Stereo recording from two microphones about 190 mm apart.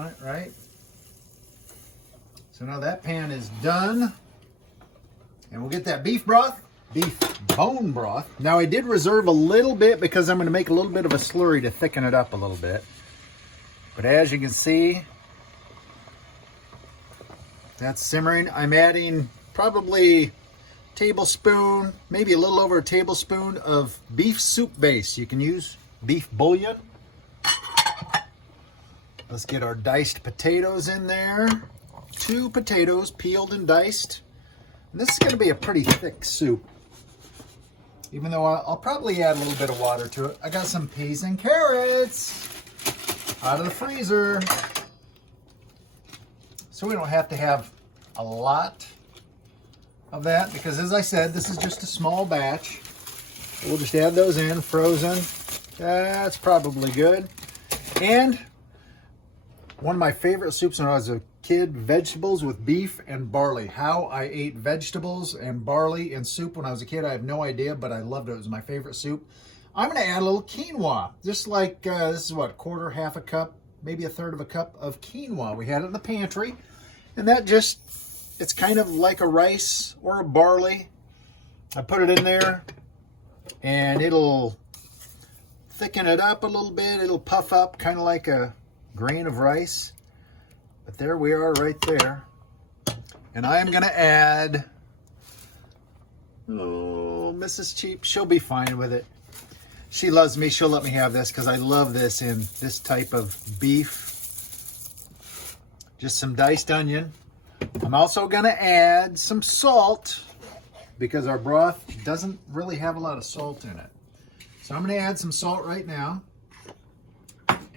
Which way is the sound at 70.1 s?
Centre (ahead or behind).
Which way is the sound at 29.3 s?
15° left (ahead or behind).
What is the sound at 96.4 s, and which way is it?
Speech, 20° left (ahead or behind).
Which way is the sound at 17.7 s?
15° left (ahead or behind).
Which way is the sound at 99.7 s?
15° left (ahead or behind).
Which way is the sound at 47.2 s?
Centre (ahead or behind).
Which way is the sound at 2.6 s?
Centre (ahead or behind).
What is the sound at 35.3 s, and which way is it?
Speech, 15° left (ahead or behind).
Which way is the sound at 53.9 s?
Centre (ahead or behind).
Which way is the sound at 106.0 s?
15° left (ahead or behind).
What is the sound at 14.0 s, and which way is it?
Speech, 10° left (ahead or behind).